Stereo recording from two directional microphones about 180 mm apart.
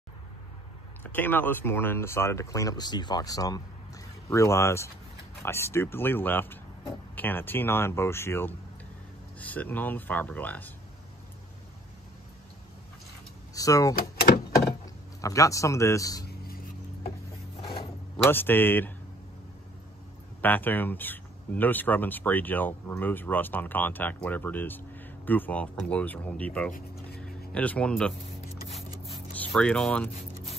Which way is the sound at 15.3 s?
15° left (ahead or behind).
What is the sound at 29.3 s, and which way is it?
Speech, 5° left (ahead or behind).